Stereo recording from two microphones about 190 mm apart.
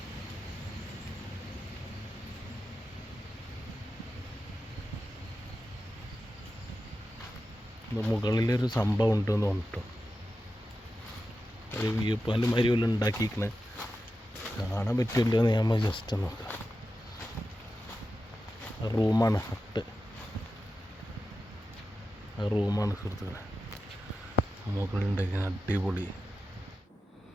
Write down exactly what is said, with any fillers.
മുകളിലൊരു സംഭവം ഉണ്ടെന്ന് തോന്നിട്ടോ, ഒരു വ്യൂ പോയിൻ്റ് മാതിരി വല്ല ഉണ്ടാക്കിയിരിക്കണേ, കാണാൻ പറ്റില്ല എന്ന് നമ്മൾ ജസ്റ്റ് നോക്കാം. റൂമാണ്, ഹട്ട് റൂമാണ് സുഹൃത്തുക്കളെ, മുകളിലുണ്ടെങ്കിൽ അടിപൊളി.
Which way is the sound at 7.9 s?
10° left (ahead or behind).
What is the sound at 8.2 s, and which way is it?
Speech, 20° left (ahead or behind).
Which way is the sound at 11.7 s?
10° left (ahead or behind).